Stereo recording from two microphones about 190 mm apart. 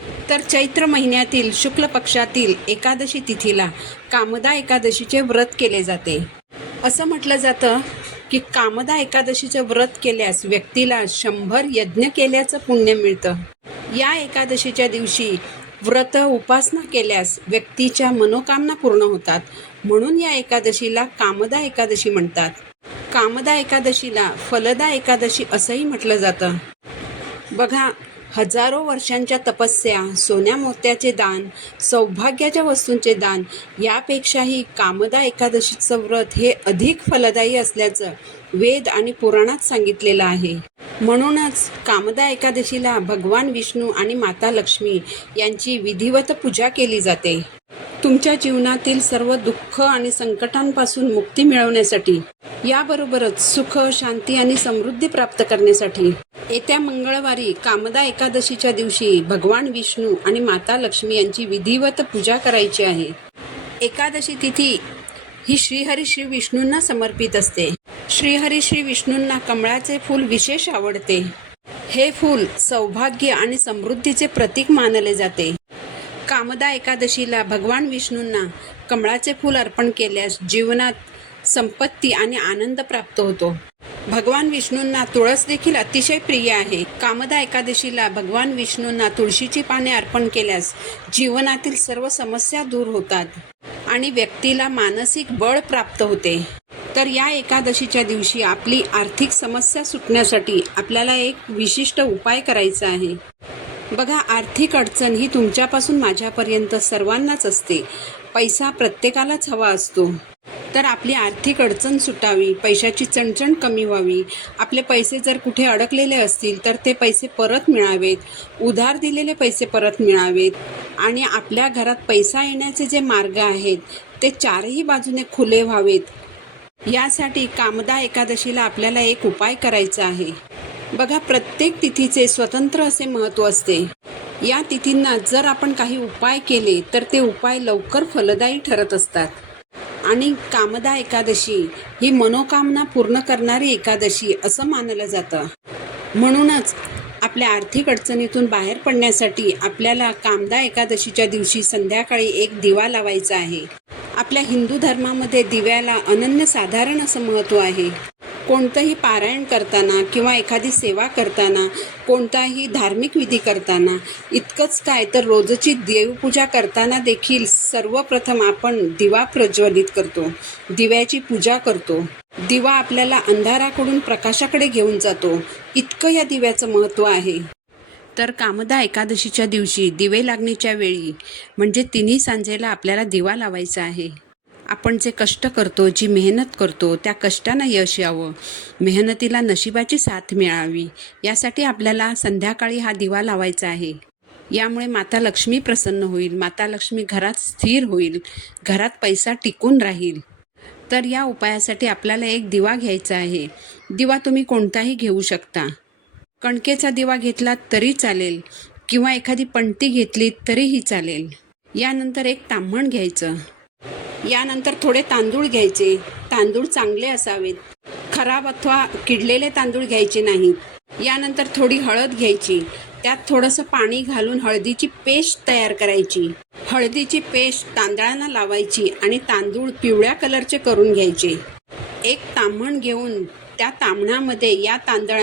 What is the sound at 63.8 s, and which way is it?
Speech, 50° right (ahead or behind).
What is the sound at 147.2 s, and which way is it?
A woman's voice, 55° right (ahead or behind).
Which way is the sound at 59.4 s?
45° right (ahead or behind).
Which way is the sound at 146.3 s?
45° right (ahead or behind).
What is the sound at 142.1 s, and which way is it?
A woman's voice, 50° right (ahead or behind).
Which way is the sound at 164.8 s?
50° right (ahead or behind).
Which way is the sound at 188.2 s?
45° right (ahead or behind).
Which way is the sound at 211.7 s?
50° right (ahead or behind).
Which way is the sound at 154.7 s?
50° right (ahead or behind).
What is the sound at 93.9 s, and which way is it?
A woman's voice, 45° right (ahead or behind).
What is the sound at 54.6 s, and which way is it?
Speech, 40° right (ahead or behind).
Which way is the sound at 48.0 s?
40° right (ahead or behind).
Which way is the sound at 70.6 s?
45° right (ahead or behind).